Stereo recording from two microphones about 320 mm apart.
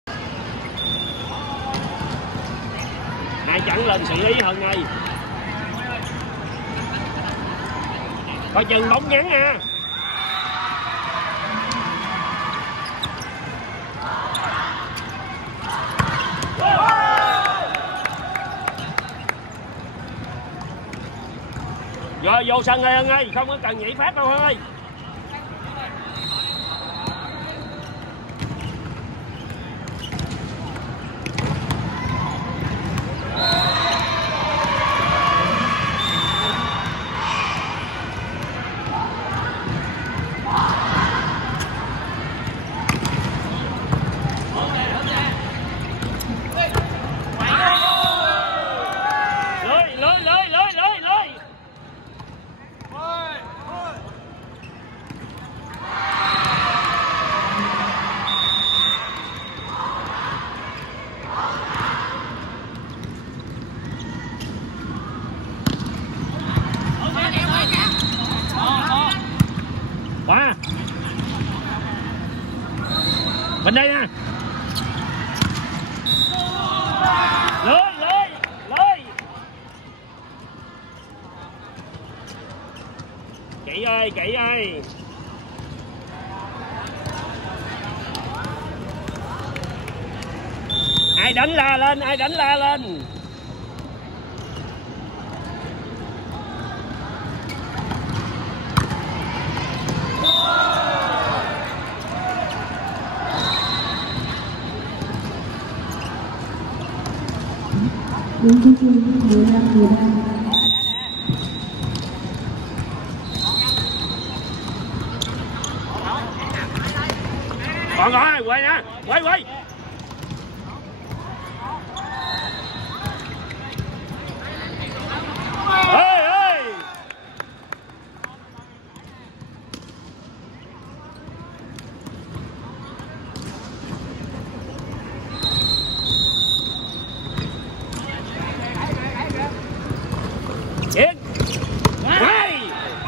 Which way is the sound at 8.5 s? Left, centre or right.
Centre.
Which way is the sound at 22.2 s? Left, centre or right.
Centre.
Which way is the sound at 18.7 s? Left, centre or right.
Centre.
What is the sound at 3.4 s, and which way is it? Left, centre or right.
A man's voice, left.